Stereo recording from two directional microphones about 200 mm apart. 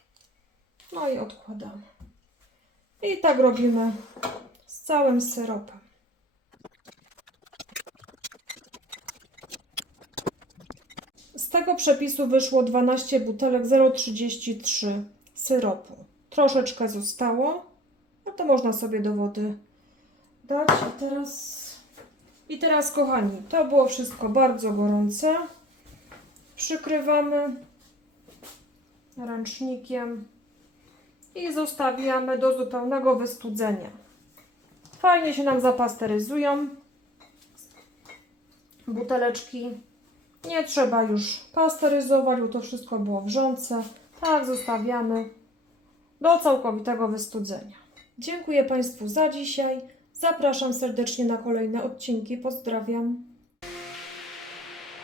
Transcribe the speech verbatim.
No i odkładamy. I tak robimy z całym syropem. Z tego przepisu wyszło dwanaście butelek zero przecinek trzydzieści trzy syropu. Troszeczkę zostało, no to można sobie do wody dać. I teraz, i teraz kochani, to było wszystko bardzo gorące. Przykrywamy ręcznikiem i zostawiamy do zupełnego wystudzenia. Fajnie się nam zapasteryzują buteleczki. Nie trzeba już pasteryzować, bo to wszystko było wrzące. Tak, zostawiamy do całkowitego wystudzenia. Dziękuję Państwu za dzisiaj. Zapraszam serdecznie na kolejne odcinki. Pozdrawiam.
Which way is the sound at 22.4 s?
60° right (ahead or behind).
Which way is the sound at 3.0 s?
35° right (ahead or behind).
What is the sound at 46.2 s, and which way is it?
A woman's voice, 10° right (ahead or behind).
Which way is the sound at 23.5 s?
40° right (ahead or behind).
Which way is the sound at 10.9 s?
40° right (ahead or behind).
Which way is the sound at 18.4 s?
45° right (ahead or behind).